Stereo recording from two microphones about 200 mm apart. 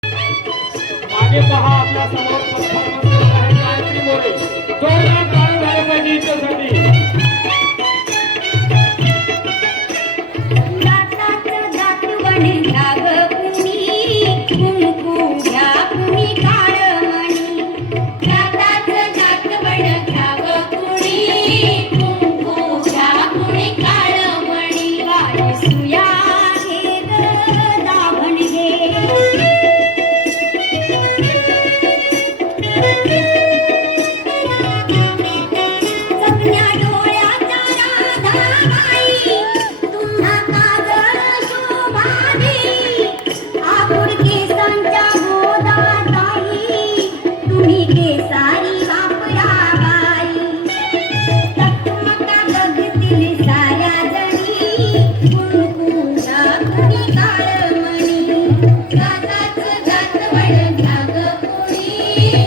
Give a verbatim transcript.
मागे पहा आपल्या समोर परफॉर्मन्स आहे गायत्री मोरे. जोरदार ताली झाली पाहिजे इच्छेसाठी.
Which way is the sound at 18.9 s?
35° left (ahead or behind).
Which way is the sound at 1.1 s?
30° left (ahead or behind).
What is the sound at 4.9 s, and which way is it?
Music, 30° left (ahead or behind).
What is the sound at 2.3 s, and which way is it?
Music, 30° left (ahead or behind).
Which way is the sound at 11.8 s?
40° left (ahead or behind).